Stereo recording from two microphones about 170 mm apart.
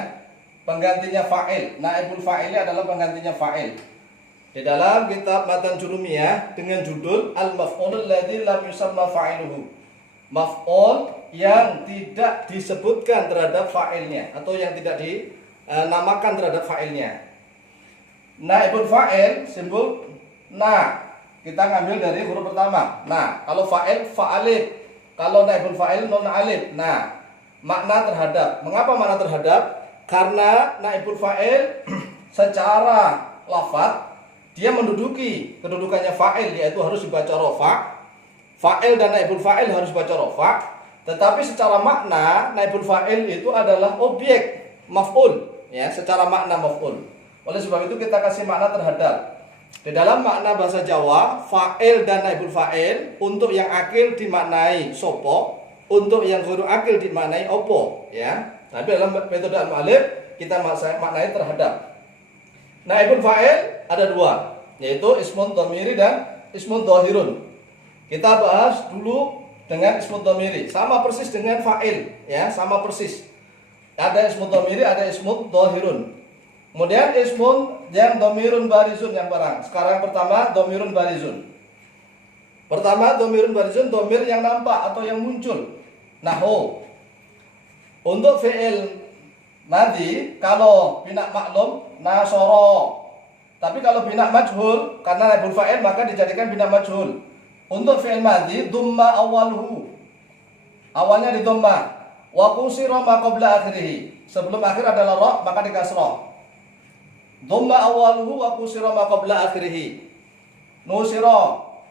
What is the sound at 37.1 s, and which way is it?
Speech, 40° right (ahead or behind).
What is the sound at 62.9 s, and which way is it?
Speech, 40° right (ahead or behind).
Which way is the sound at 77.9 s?
30° right (ahead or behind).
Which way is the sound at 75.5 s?
35° right (ahead or behind).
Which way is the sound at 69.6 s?
35° right (ahead or behind).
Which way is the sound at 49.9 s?
40° right (ahead or behind).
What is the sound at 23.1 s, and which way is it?
Speech, 30° right (ahead or behind).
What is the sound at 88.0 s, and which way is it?
A man's voice, 40° right (ahead or behind).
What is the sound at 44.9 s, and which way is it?
Speech, 40° right (ahead or behind).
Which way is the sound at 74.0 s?
40° right (ahead or behind).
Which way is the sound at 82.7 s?
45° right (ahead or behind).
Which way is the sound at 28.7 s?
40° right (ahead or behind).